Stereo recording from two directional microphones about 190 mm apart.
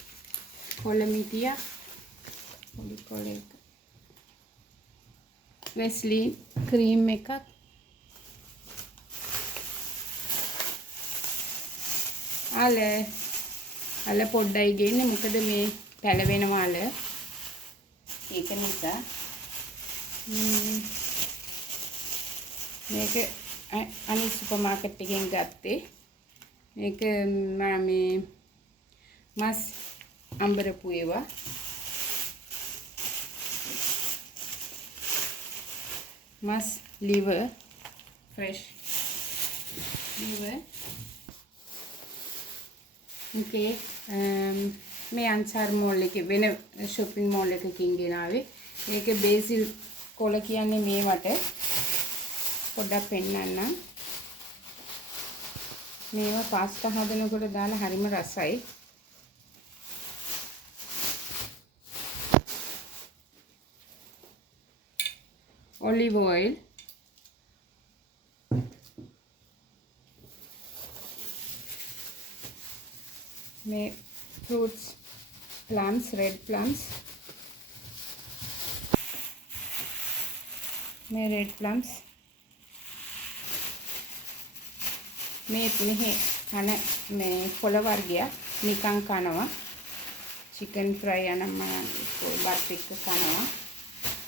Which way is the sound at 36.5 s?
40° left (ahead or behind).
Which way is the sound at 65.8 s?
65° left (ahead or behind).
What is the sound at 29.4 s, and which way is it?
Speech, 50° left (ahead or behind).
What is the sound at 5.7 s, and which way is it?
Speech, 55° left (ahead or behind).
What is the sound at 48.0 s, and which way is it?
Speech, 60° left (ahead or behind).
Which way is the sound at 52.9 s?
50° left (ahead or behind).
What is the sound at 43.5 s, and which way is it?
A woman's voice, 60° left (ahead or behind).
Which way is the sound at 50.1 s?
40° left (ahead or behind).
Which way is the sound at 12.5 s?
55° left (ahead or behind).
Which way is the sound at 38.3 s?
60° left (ahead or behind).